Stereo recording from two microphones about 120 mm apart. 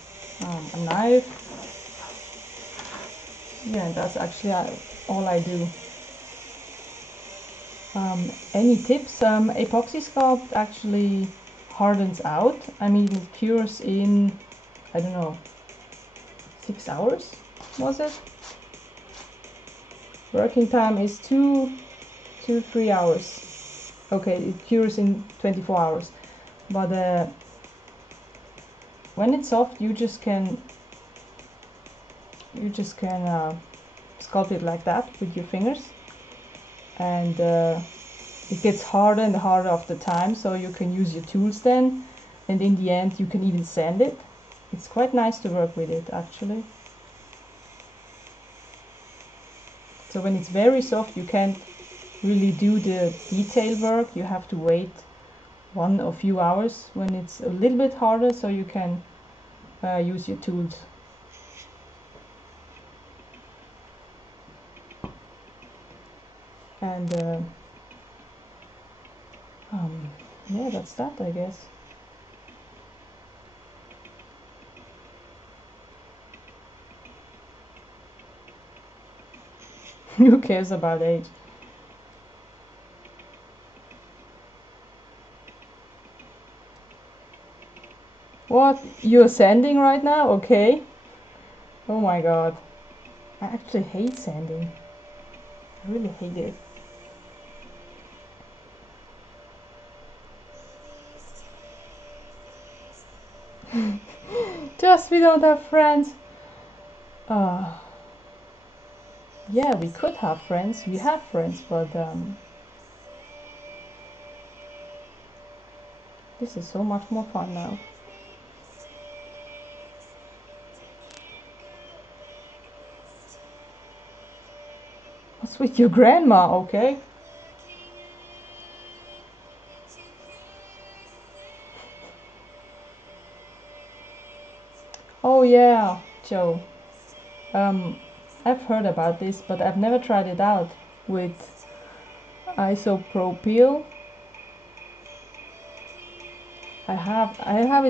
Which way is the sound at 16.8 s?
25° left (ahead or behind).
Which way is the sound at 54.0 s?
15° left (ahead or behind).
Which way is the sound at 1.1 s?
20° right (ahead or behind).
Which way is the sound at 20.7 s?
25° left (ahead or behind).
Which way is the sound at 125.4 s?
15° left (ahead or behind).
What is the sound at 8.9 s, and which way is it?
Speech, 10° left (ahead or behind).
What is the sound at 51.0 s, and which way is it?
Speech, 20° right (ahead or behind).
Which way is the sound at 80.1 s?
20° left (ahead or behind).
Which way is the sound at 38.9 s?
35° left (ahead or behind).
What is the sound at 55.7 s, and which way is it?
Speech, 20° left (ahead or behind).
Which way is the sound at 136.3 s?
15° left (ahead or behind).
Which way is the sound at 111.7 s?
40° left (ahead or behind).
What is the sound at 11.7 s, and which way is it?
Speech, 35° left (ahead or behind).